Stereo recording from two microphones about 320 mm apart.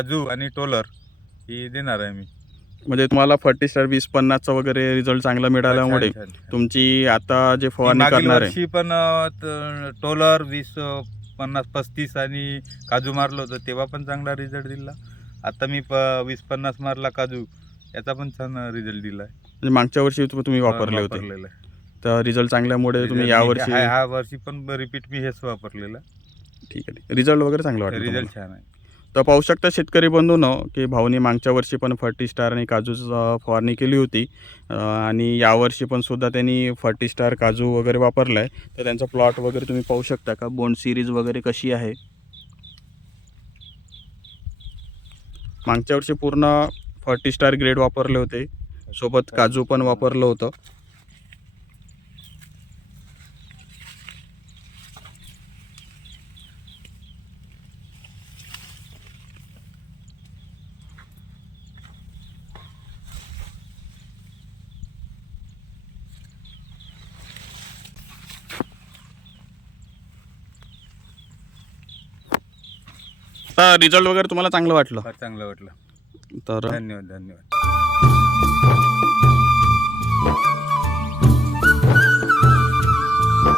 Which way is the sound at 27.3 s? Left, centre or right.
Centre.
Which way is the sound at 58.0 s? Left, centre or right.
Centre.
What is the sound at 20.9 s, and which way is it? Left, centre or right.
Speech, centre.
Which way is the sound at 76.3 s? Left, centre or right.
Centre.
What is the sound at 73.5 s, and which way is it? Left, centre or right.
Speech, centre.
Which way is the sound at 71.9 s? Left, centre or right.
Left.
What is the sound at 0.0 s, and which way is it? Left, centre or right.
Speech, centre.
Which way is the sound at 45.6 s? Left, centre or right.
Centre.